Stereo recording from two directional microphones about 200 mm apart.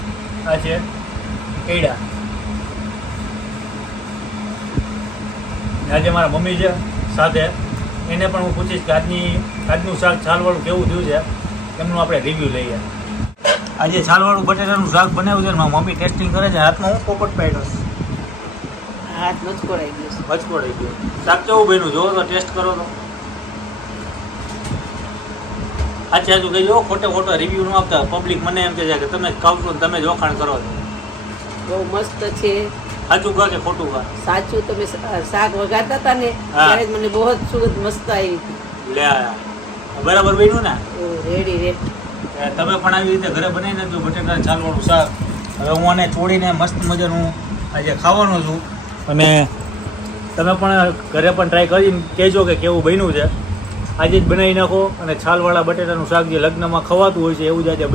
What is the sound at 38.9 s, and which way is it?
A man's voice, 30° right (ahead or behind).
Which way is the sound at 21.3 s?
20° right (ahead or behind).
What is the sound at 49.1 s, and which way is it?
A man's voice, 35° right (ahead or behind).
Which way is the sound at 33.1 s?
30° right (ahead or behind).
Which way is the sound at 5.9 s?
Centre (ahead or behind).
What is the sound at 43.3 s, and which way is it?
Speech, 20° right (ahead or behind).